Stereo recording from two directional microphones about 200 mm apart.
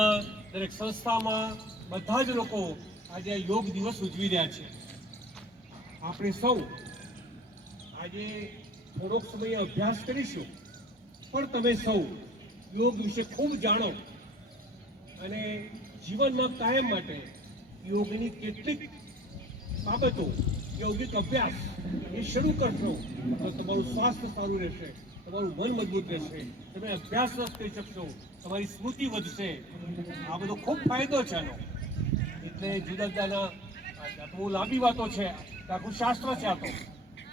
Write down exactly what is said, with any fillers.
દરેક સંસ્થામાં બધા જ લોકો આજે યોગ દિવસ ઉજવી રહ્યા છે. આપણે સૌ આજે થોડોક સમય અભ્યાસ કરીશું, પણ તમે સૌ યોગ વિશે ખૂબ જાણો અને જીવનમાં કાયમ માટે યોગની કેટલીક બાબતો, યોગિક અભ્યાસ એ શરૂ કરશો તો તમારું સ્વાસ્થ્ય સારું રહેશે, તમારું મન મજબૂત રહેશે, તમે અભ્યાસ કરી શકશો, તમારી સ્મૃતિ વધશે. આ બધો ખૂબ ફાયદો છે આનો. એટલે જુદા જુદાના બહુ લાંબી વાતો છે, આખું શાસ્ત્ર છે આ તો.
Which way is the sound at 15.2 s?
55° right (ahead or behind).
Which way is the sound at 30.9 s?
25° right (ahead or behind).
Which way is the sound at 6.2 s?
50° right (ahead or behind).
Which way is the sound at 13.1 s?
55° right (ahead or behind).